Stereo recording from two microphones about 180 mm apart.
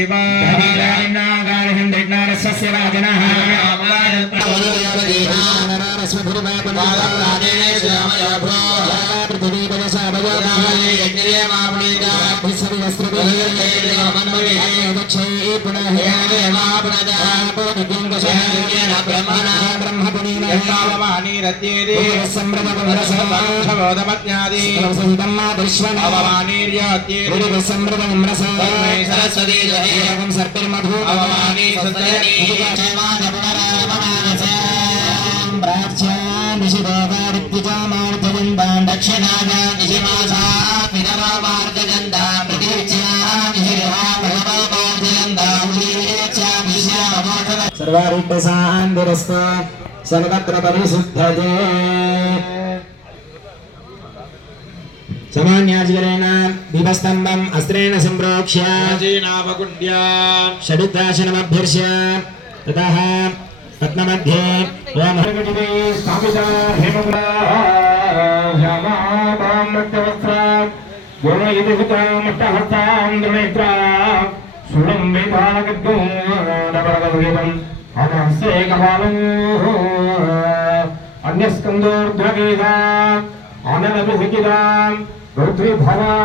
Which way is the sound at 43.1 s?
25° right (ahead or behind).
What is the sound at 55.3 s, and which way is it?
Music, 45° right (ahead or behind).